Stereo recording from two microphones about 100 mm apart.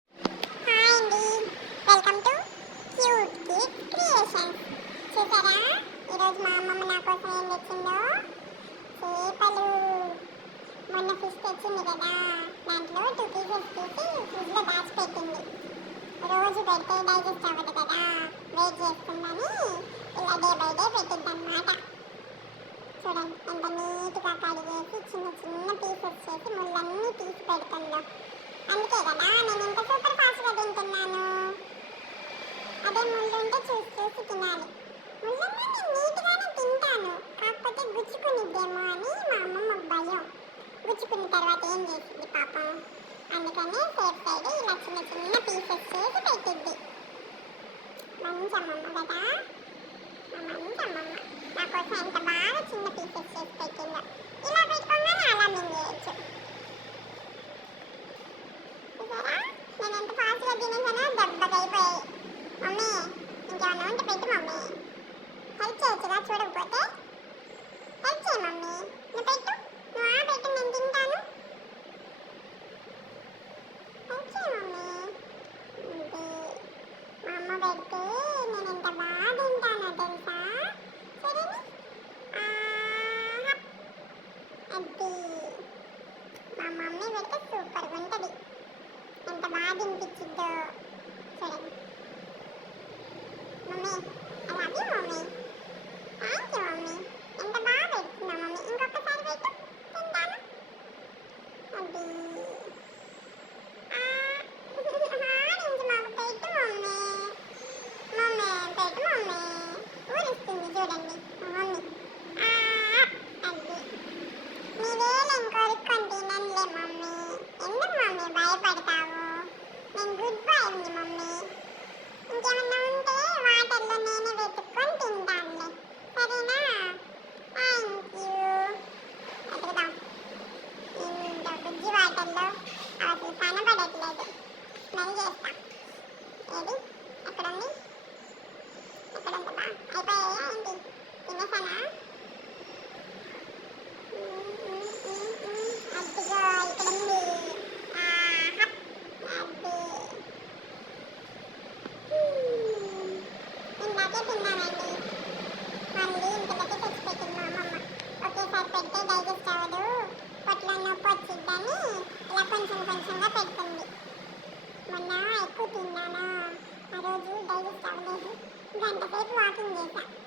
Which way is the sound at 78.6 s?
30° right (ahead or behind).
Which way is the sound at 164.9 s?
40° right (ahead or behind).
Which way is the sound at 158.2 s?
25° right (ahead or behind).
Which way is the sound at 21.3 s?
35° right (ahead or behind).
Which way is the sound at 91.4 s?
40° right (ahead or behind).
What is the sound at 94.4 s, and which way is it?
Vehicle, centre (ahead or behind).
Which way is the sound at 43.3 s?
40° right (ahead or behind).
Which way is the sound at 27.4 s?
25° right (ahead or behind).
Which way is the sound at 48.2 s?
25° right (ahead or behind).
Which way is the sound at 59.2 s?
Centre (ahead or behind).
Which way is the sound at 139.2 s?
15° right (ahead or behind).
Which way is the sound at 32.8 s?
25° right (ahead or behind).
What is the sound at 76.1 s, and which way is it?
Whale vocalization, 50° right (ahead or behind).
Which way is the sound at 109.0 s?
15° right (ahead or behind).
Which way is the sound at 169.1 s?
50° right (ahead or behind).